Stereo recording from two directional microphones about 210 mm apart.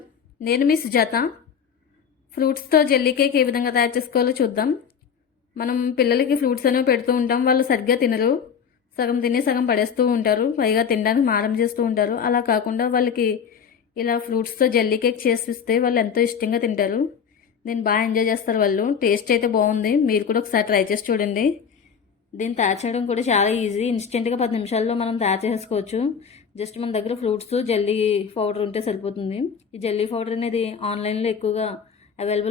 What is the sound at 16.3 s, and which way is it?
A woman's voice, 45° left (ahead or behind).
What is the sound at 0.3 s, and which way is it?
A woman's voice, 45° left (ahead or behind).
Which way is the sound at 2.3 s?
45° left (ahead or behind).